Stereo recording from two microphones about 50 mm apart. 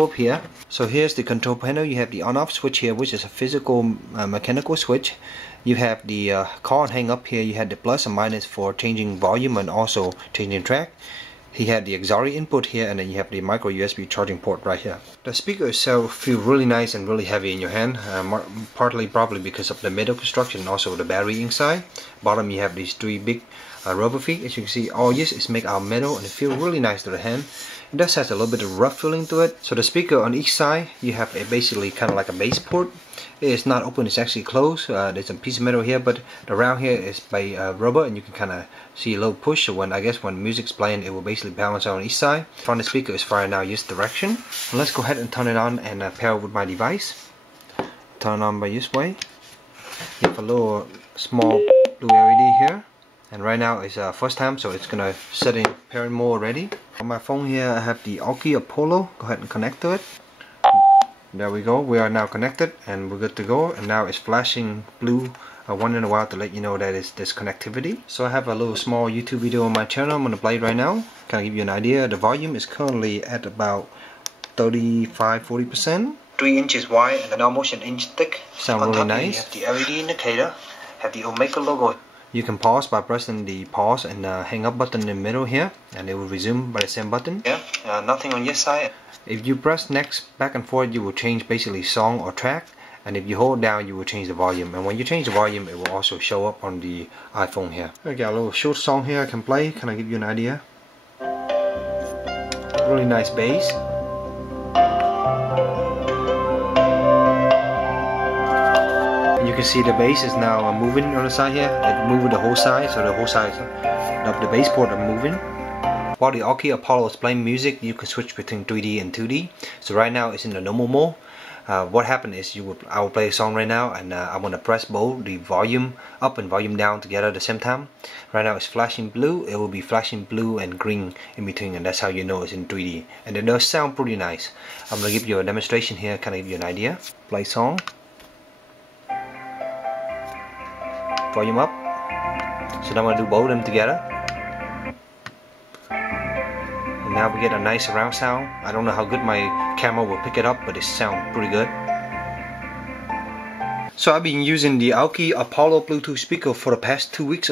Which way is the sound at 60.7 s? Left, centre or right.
Centre.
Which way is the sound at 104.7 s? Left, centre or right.
Centre.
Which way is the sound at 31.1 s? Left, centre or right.
Centre.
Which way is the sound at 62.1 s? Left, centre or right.
Centre.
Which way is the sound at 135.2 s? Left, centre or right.
Centre.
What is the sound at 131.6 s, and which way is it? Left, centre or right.
Speech, centre.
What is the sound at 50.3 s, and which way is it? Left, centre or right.
Speech, centre.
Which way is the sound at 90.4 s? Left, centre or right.
Right.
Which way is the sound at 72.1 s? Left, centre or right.
Right.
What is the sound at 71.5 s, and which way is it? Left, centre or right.
Speech, right.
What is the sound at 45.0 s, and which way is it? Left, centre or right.
Speech, centre.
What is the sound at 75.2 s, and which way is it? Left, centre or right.
Speech, right.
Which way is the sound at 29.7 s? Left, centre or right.
Left.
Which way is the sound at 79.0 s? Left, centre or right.
Centre.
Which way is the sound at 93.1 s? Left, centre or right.
Right.